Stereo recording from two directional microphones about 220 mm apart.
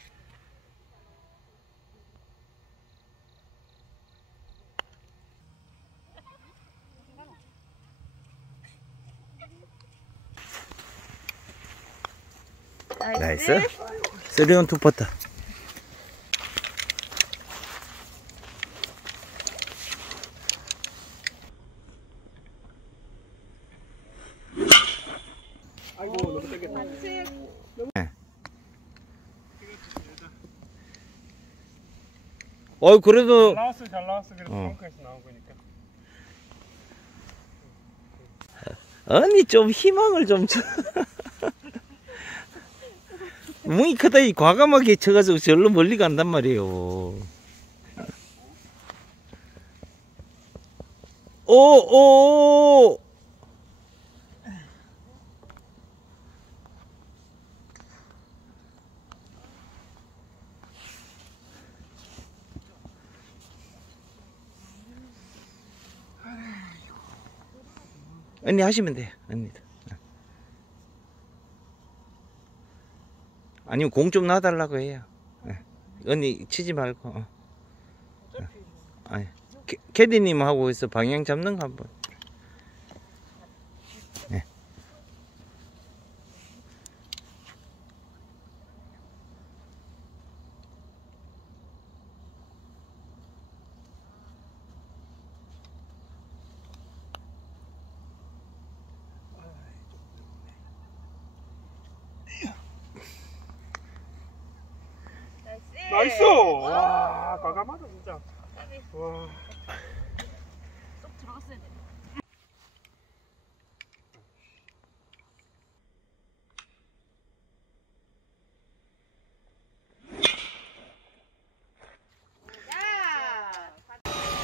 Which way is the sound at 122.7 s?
45° left (ahead or behind).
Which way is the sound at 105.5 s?
35° left (ahead or behind).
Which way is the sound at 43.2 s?
Centre (ahead or behind).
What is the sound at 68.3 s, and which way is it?
Speech, 5° left (ahead or behind).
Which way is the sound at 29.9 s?
25° right (ahead or behind).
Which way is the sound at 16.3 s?
50° right (ahead or behind).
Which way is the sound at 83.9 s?
25° right (ahead or behind).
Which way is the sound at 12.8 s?
10° left (ahead or behind).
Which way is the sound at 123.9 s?
35° left (ahead or behind).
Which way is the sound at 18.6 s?
50° right (ahead or behind).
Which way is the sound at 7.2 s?
30° left (ahead or behind).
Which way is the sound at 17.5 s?
Centre (ahead or behind).